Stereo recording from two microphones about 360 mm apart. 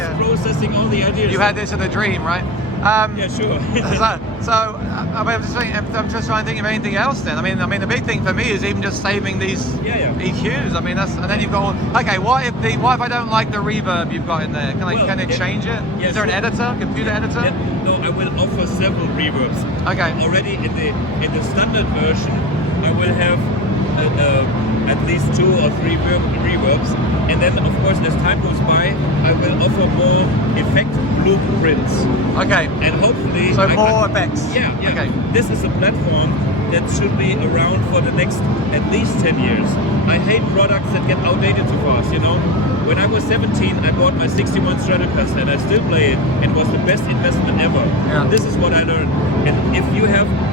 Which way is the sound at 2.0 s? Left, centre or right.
Centre.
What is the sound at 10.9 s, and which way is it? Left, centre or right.
Speech, centre.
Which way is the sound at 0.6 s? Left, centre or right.
Left.